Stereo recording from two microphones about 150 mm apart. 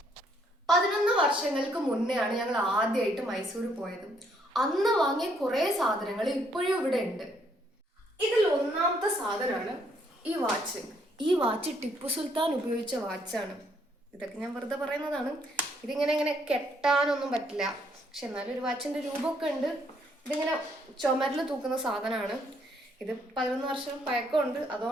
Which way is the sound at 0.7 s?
5° right (ahead or behind).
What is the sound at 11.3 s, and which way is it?
A woman's voice, 40° right (ahead or behind).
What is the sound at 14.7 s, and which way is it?
A woman's voice, 5° left (ahead or behind).